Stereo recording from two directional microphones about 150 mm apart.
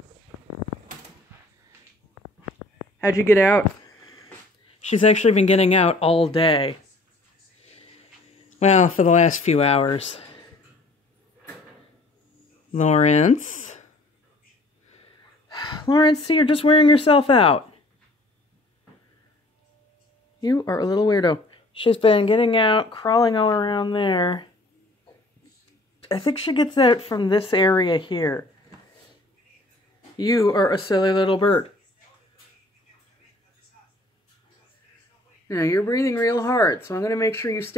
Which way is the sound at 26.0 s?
35° left (ahead or behind).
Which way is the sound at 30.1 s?
25° left (ahead or behind).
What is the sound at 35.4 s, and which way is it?
Speech, 20° left (ahead or behind).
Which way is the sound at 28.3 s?
20° left (ahead or behind).